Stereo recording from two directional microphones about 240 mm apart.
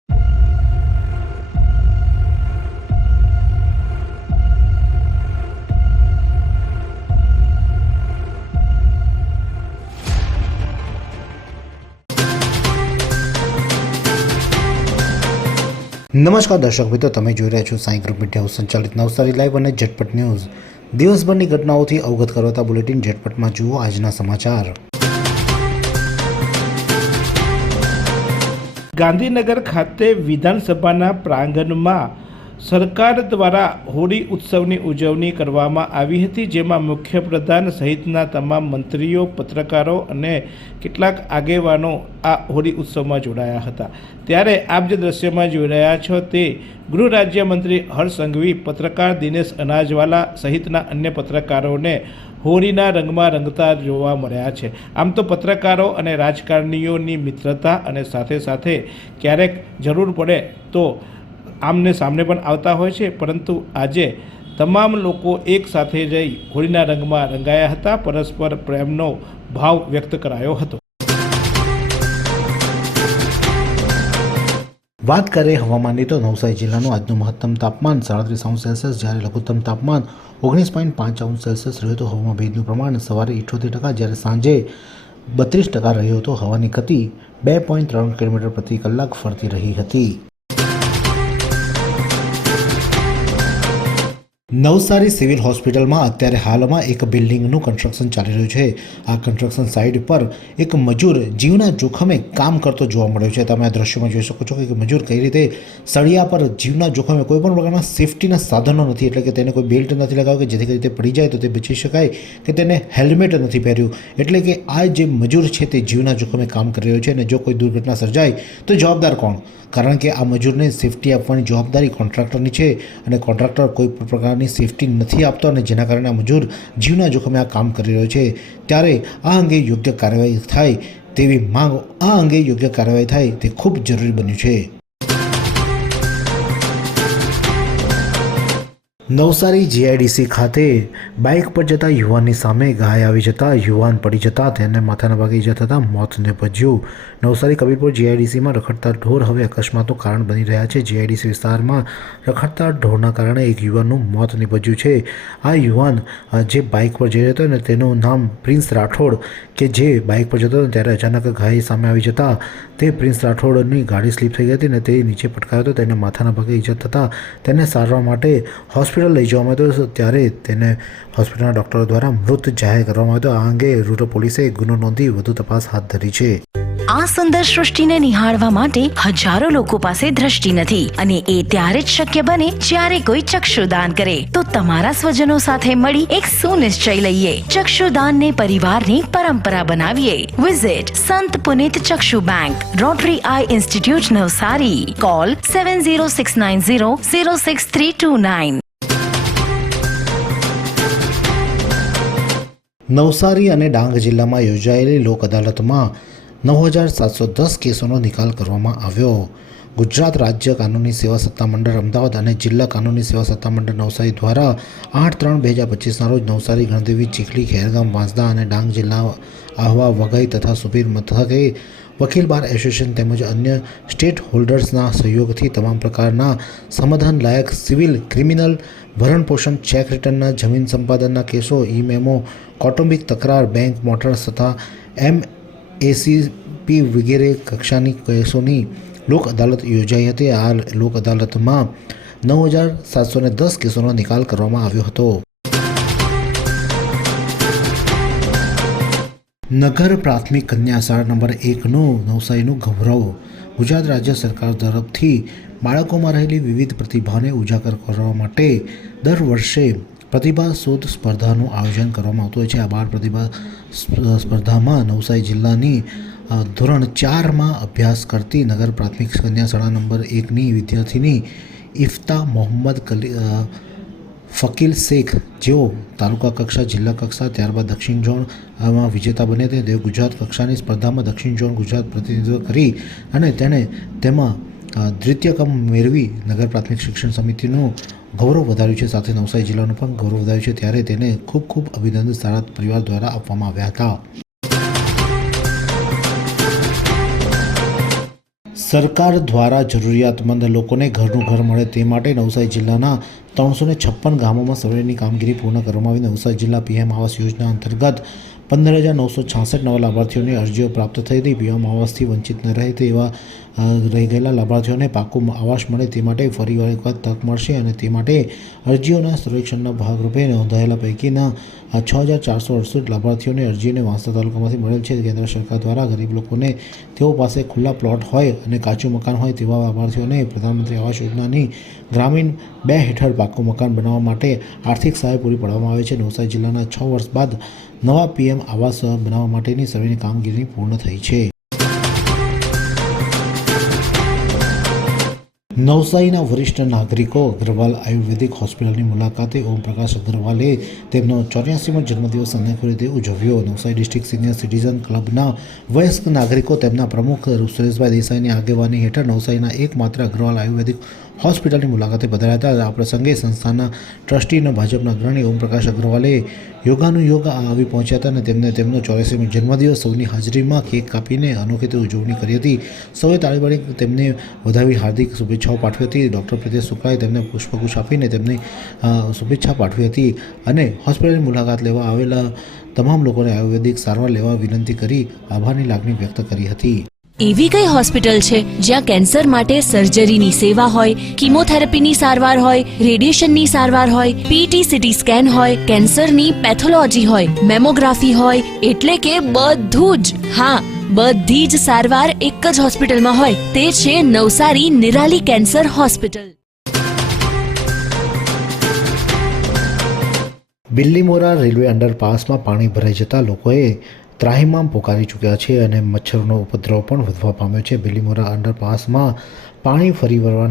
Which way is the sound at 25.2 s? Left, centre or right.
Centre.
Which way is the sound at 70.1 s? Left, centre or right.
Centre.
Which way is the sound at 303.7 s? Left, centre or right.
Left.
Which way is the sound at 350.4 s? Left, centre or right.
Left.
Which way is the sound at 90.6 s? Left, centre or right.
Centre.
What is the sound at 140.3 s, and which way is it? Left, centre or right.
Speech, left.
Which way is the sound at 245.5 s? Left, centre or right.
Centre.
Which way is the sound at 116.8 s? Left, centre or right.
Left.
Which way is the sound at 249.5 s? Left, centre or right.
Left.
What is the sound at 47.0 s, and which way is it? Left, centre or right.
A man's voice, centre.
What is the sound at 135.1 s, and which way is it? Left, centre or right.
Music, centre.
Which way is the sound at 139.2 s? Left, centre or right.
Left.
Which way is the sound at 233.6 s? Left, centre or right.
Left.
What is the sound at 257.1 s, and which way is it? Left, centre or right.
Speech, left.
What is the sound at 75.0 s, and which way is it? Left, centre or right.
Speech, centre.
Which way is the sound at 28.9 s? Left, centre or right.
Centre.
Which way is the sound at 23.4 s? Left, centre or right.
Centre.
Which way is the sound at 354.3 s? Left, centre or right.
Left.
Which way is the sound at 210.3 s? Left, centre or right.
Left.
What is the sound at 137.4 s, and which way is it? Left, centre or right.
Music, centre.